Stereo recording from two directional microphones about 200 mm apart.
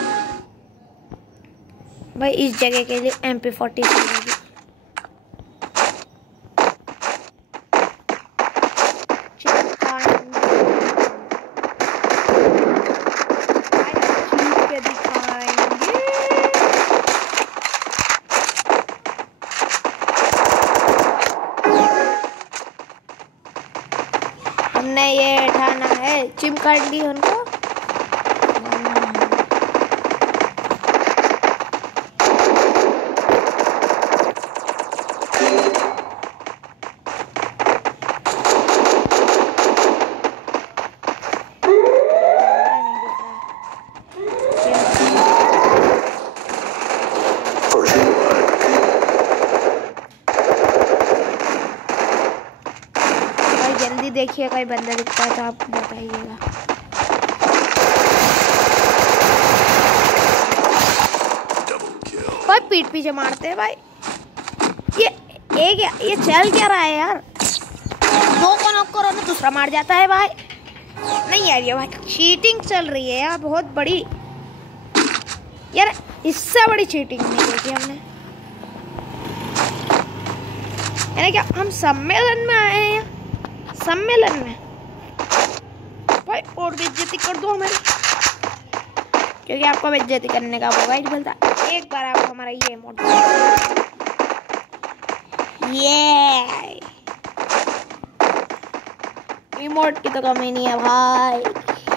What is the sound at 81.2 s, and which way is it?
A woman's voice, 5° right (ahead or behind).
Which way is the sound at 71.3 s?
10° left (ahead or behind).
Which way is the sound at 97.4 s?
90° right.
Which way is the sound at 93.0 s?
60° right (ahead or behind).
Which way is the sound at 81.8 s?
5° right (ahead or behind).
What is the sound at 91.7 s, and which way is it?
Speech, 10° left (ahead or behind).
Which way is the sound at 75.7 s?
Centre (ahead or behind).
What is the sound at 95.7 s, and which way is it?
A child's voice, 55° left (ahead or behind).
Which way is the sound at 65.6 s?
5° right (ahead or behind).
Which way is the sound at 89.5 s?
15° left (ahead or behind).